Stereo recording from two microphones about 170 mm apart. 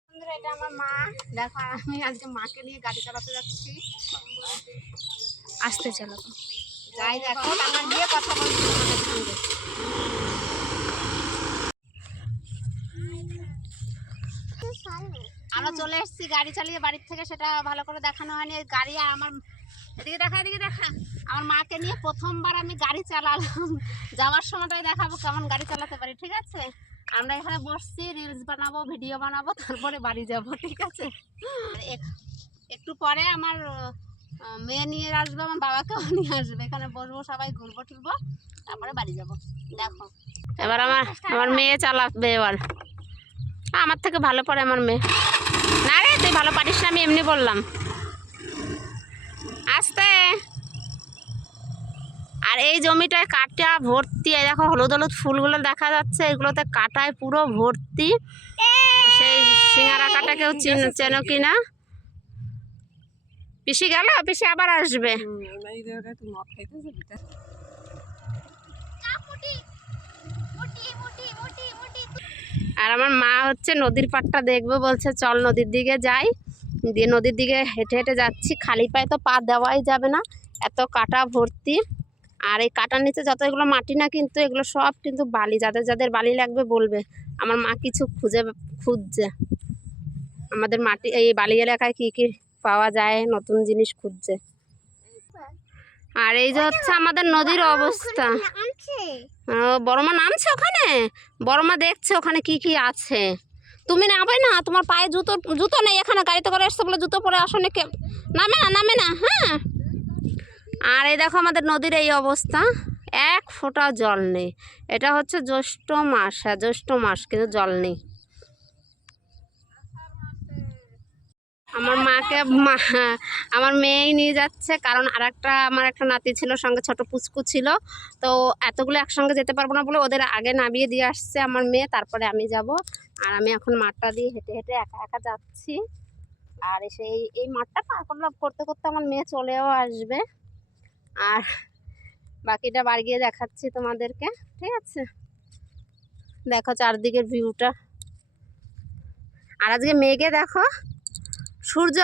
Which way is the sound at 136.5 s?
20° left (ahead or behind).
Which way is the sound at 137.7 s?
15° right (ahead or behind).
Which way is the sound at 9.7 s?
5° right (ahead or behind).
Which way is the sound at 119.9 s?
40° right (ahead or behind).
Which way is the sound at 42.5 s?
10° right (ahead or behind).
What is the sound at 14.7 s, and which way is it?
A child's voice, 5° left (ahead or behind).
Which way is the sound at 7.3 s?
Centre (ahead or behind).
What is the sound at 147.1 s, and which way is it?
A woman's voice, 10° right (ahead or behind).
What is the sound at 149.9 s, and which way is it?
A woman's voice, 10° right (ahead or behind).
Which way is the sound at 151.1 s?
15° right (ahead or behind).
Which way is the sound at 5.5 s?
Centre (ahead or behind).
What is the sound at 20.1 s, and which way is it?
A woman's voice, 20° left (ahead or behind).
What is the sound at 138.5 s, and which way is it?
Speech, 20° left (ahead or behind).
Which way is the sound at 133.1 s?
70° left (ahead or behind).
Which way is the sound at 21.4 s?
40° left (ahead or behind).